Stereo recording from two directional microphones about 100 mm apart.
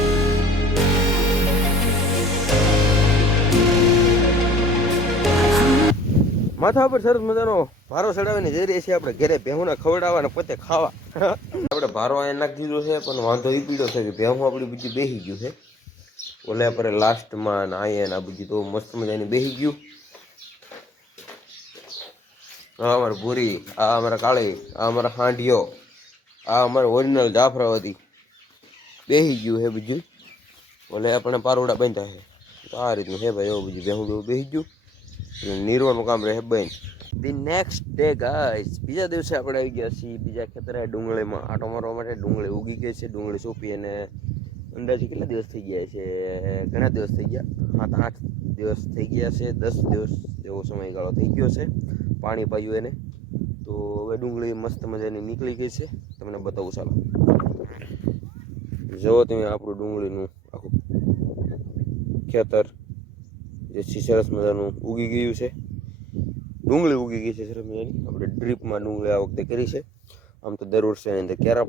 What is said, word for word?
માથા પર સરસ મજાનો ભારો ચડાવીને જઈ રહી છે આપણે ઘરે ભેહુંને ખવડાવવા ને પોતે ખાવા. આપણે ભારો અહીંયા નાખી દીધો છે, પણ વાંધો એ પીડો છે કે ભેહું આપણી બીજી બેસી ગયું છે. ઓલે આપણે લાસ્ટમાં ને અહીંયા આ બીજી તો મસ્ત મજાની બેસી ગયું. આ અમારે ભૂરી, આ અમારા કાળી, આ અમારા હાંડિયો, આ અમારે ઓરિજિનલ જાફરાવતી બેસી ગયું છે બીજું. ઓલે આપણે પારોડા બાંધ્યા છે. તો આ રીતનું છે ભાઈ, એવું બીજું ભેહું બેવું બેસી ગયું. નીરવાનું કામ રહે બેન. ધી નેક્સ્ટ ડે ગાઈસ, બીજા દિવસે આપણે આવી ગયા છીએ બીજા ખેતરે ડુંગળીમાં આટો મારવા માટે. ડુંગળી ઉગી ગઈ છે, ડુંગળી સોંપી અને અંદાજે કેટલા દિવસ થઈ ગયા છે? ઘણા દિવસ થઈ ગયા, સાત આઠ દિવસ થઈ ગયા છે, દસ દિવસ જેવો સમયગાળો થઈ ગયો છે પાણી પાયું એને. તો હવે ડુંગળી મસ્ત મજાની નીકળી ગઈ છે, તમને બતાવું ચાલો. જુઓ તમે આપણું ડુંગળીનું આખું ખેતર જે સરસ મજાનું ઉગી ગયું છે. ડુંગળી ઉગી ગઈ છે સરસ મજાની. આપણે ડ્રીપમાં ડુંગળી આ વખતે કરી છે. આમ તો દર વર્ષે એની અંદર કેરા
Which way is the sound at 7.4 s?
40° left (ahead or behind).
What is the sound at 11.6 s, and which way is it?
Speech, 30° left (ahead or behind).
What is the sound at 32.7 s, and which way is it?
Speech, 35° left (ahead or behind).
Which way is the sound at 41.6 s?
40° left (ahead or behind).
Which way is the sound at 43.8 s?
50° left (ahead or behind).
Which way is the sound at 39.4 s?
50° left (ahead or behind).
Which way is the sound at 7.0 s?
25° left (ahead or behind).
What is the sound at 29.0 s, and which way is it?
Speech, 50° left (ahead or behind).